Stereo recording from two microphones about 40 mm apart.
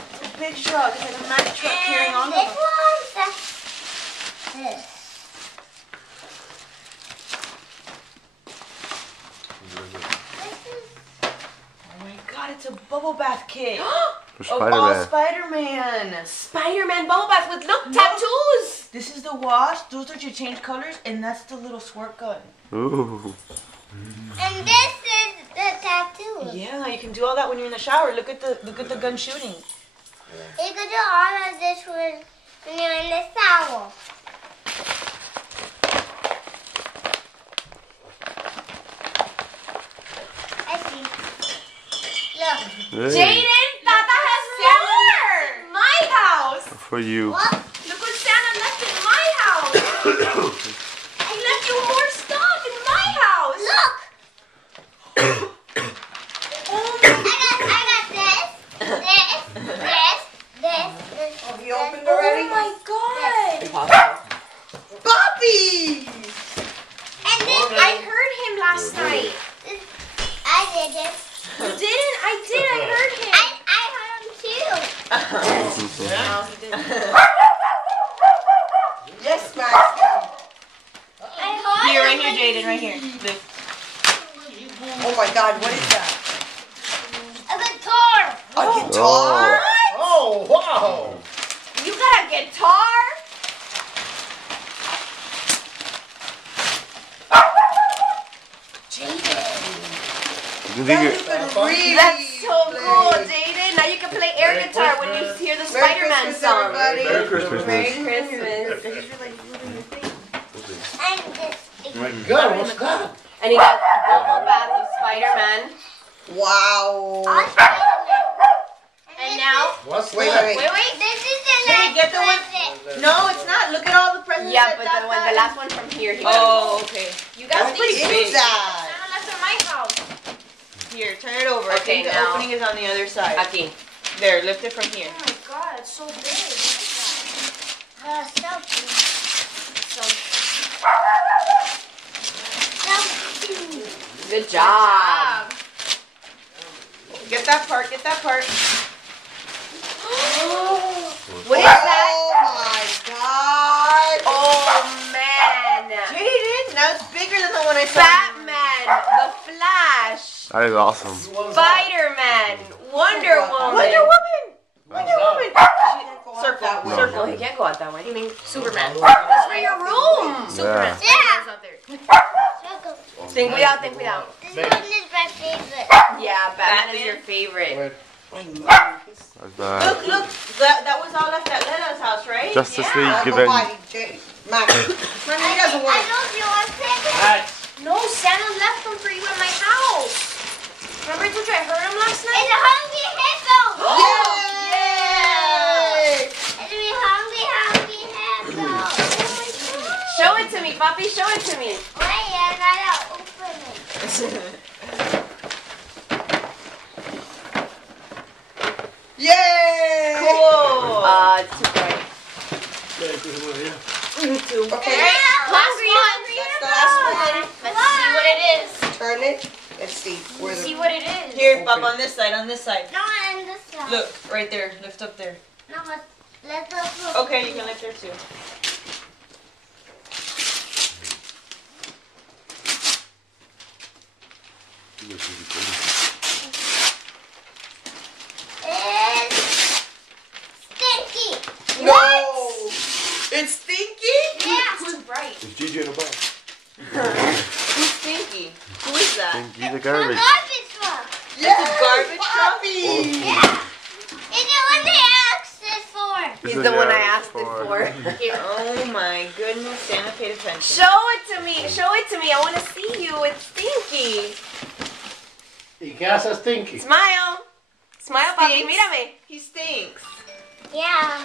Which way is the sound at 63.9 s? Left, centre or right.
Centre.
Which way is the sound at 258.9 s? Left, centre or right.
Left.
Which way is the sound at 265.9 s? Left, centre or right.
Left.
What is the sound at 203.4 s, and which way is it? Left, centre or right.
Pigeon, centre.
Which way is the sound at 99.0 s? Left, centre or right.
Centre.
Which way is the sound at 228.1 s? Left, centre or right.
Centre.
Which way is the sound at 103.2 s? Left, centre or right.
Right.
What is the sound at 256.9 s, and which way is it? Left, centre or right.
A woman's voice, right.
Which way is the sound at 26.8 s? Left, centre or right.
Left.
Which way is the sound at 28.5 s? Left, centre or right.
Centre.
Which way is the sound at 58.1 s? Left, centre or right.
Right.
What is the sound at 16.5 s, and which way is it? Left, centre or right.
A woman's voice, right.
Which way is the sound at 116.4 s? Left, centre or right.
Centre.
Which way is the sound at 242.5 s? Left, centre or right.
Centre.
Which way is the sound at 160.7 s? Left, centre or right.
Centre.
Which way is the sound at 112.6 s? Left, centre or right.
Centre.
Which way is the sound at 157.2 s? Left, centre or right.
Centre.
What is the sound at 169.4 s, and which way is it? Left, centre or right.
Speech, centre.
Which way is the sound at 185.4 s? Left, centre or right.
Centre.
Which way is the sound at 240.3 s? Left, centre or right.
Right.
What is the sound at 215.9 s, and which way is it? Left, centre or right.
Child singing, centre.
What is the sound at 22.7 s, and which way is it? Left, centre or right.
Speech, centre.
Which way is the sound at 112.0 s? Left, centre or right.
Centre.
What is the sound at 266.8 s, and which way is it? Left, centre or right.
A woman's voice, right.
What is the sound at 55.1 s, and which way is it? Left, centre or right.
Cough, left.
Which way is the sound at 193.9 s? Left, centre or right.
Centre.